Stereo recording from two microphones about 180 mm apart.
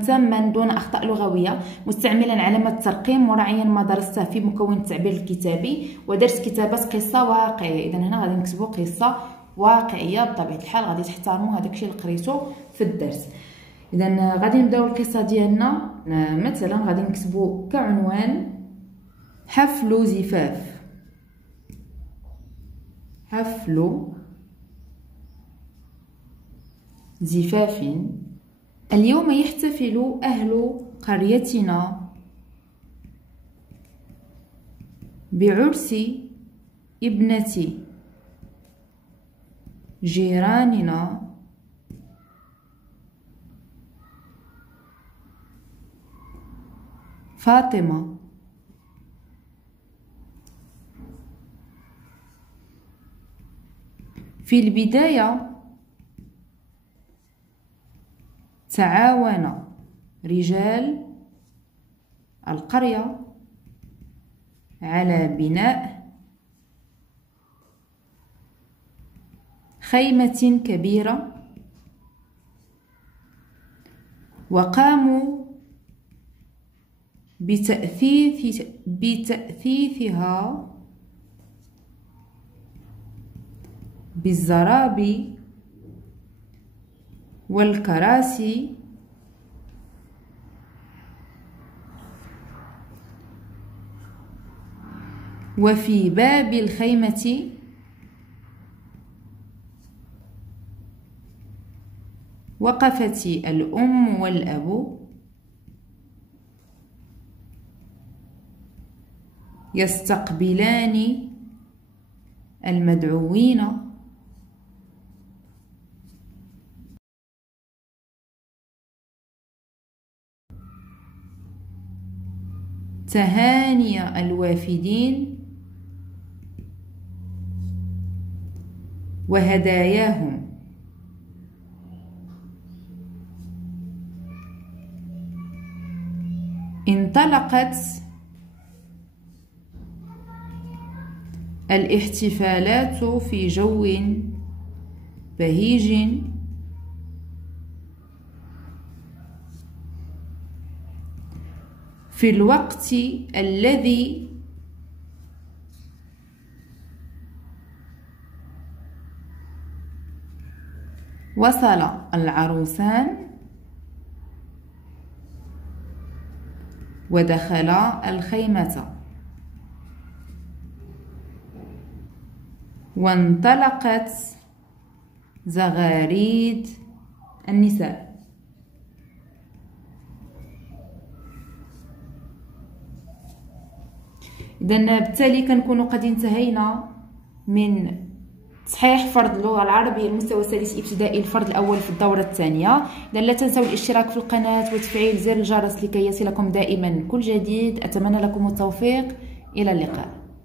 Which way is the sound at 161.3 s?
50° right (ahead or behind).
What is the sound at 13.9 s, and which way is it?
A woman's voice, 55° right (ahead or behind).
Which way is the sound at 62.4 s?
55° right (ahead or behind).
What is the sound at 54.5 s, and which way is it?
A woman's voice, 55° right (ahead or behind).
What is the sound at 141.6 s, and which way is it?
A woman's voice, 50° right (ahead or behind).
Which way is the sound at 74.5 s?
50° right (ahead or behind).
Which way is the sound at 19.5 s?
55° right (ahead or behind).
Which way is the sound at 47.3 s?
50° right (ahead or behind).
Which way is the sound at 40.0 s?
55° right (ahead or behind).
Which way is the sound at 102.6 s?
55° right (ahead or behind).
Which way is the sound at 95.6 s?
55° right (ahead or behind).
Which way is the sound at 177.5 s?
60° right (ahead or behind).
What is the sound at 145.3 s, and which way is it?
A woman's voice, 50° right (ahead or behind).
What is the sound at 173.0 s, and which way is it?
A woman's voice, 50° right (ahead or behind).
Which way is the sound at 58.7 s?
55° right (ahead or behind).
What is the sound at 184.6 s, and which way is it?
A woman's voice, 35° right (ahead or behind).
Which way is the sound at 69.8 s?
50° right (ahead or behind).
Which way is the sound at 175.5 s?
50° right (ahead or behind).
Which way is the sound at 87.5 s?
50° right (ahead or behind).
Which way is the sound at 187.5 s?
35° right (ahead or behind).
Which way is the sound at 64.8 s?
55° right (ahead or behind).